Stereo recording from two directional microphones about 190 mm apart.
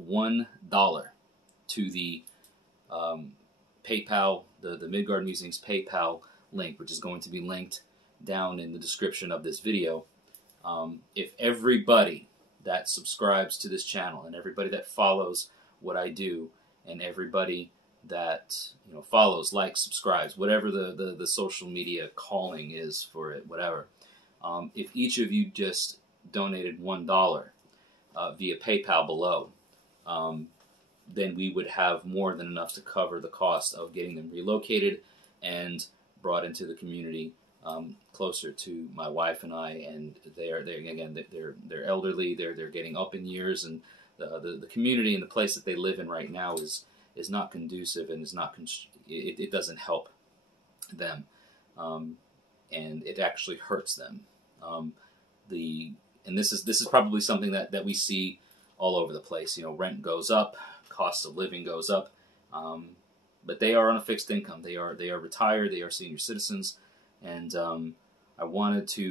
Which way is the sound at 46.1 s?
25° right (ahead or behind).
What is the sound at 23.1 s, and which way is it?
Speech, 20° right (ahead or behind).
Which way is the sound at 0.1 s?
25° right (ahead or behind).